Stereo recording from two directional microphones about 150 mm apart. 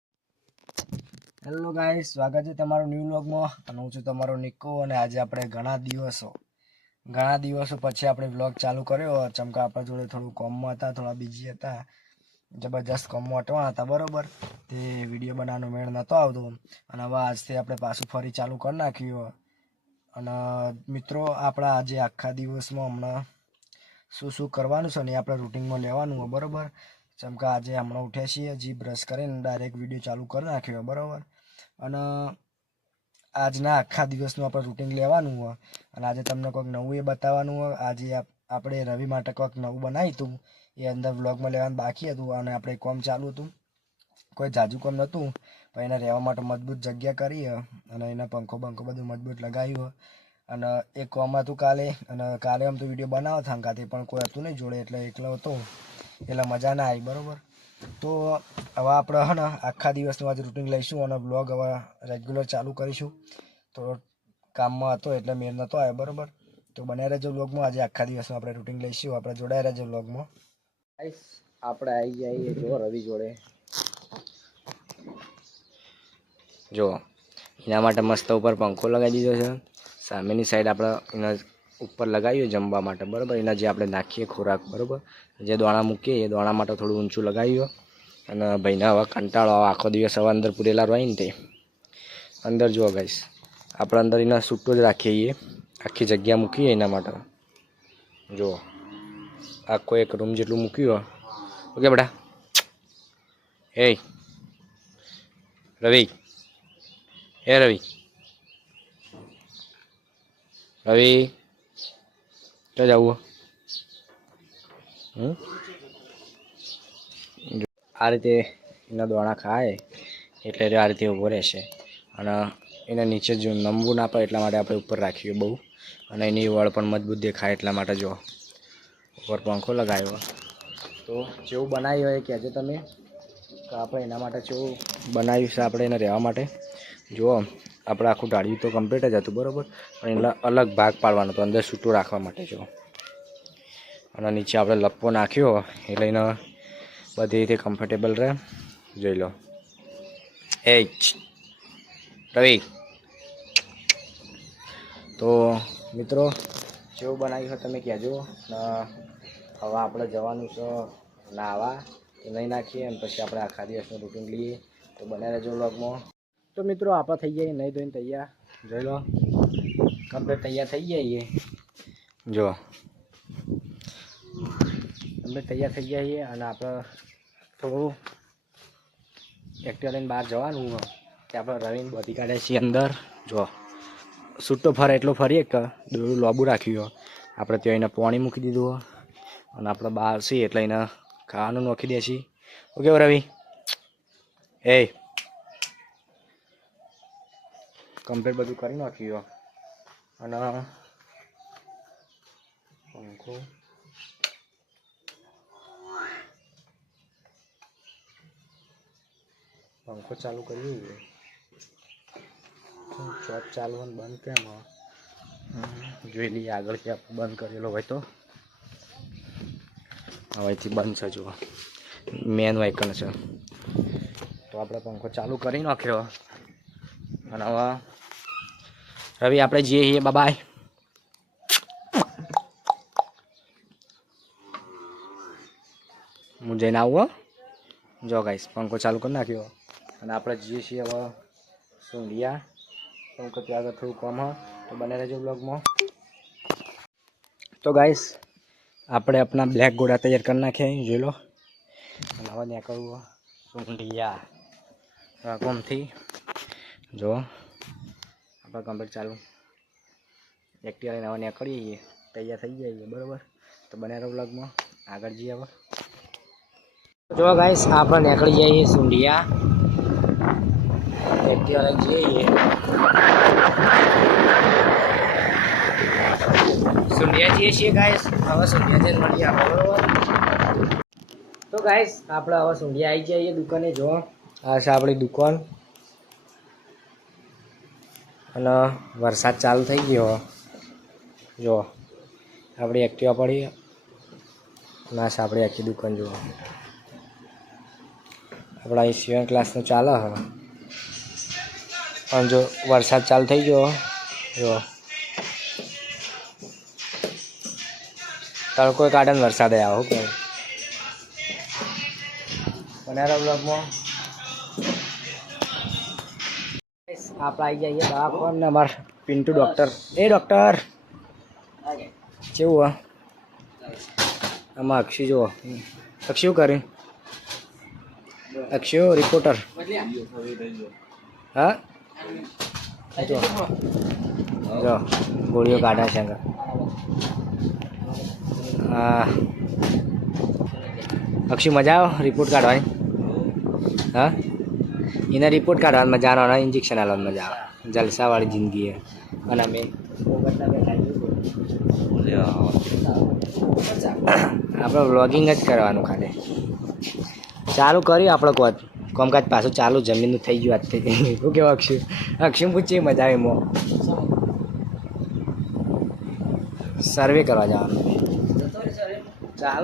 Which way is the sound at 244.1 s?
10° right (ahead or behind).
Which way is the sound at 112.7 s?
45° right (ahead or behind).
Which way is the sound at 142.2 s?
10° right (ahead or behind).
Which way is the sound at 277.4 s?
10° left (ahead or behind).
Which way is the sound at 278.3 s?
25° left (ahead or behind).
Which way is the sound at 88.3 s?
5° left (ahead or behind).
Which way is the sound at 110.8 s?
35° right (ahead or behind).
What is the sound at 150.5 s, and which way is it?
Speech, 10° left (ahead or behind).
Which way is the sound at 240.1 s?
15° right (ahead or behind).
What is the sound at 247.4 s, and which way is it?
A man's voice, 10° left (ahead or behind).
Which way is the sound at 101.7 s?
Centre (ahead or behind).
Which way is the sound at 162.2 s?
5° right (ahead or behind).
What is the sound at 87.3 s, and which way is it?
Speech, 15° right (ahead or behind).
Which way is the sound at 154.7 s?
Centre (ahead or behind).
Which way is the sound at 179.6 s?
10° right (ahead or behind).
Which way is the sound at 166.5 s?
10° right (ahead or behind).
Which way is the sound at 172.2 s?
Centre (ahead or behind).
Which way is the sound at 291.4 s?
5° left (ahead or behind).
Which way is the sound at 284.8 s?
10° left (ahead or behind).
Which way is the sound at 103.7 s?
5° left (ahead or behind).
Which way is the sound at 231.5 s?
10° left (ahead or behind).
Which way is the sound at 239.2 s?
25° left (ahead or behind).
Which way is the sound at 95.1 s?
5° left (ahead or behind).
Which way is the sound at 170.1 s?
5° right (ahead or behind).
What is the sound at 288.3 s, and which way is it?
Speech, 15° left (ahead or behind).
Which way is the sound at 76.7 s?
Centre (ahead or behind).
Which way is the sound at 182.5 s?
Centre (ahead or behind).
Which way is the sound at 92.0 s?
5° left (ahead or behind).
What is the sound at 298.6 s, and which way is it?
Speech, 15° left (ahead or behind).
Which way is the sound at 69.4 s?
35° right (ahead or behind).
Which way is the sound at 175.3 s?
5° right (ahead or behind).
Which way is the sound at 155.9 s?
25° left (ahead or behind).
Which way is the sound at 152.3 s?
Centre (ahead or behind).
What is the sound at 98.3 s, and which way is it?
Speech, centre (ahead or behind).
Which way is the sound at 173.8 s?
Centre (ahead or behind).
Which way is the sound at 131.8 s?
15° right (ahead or behind).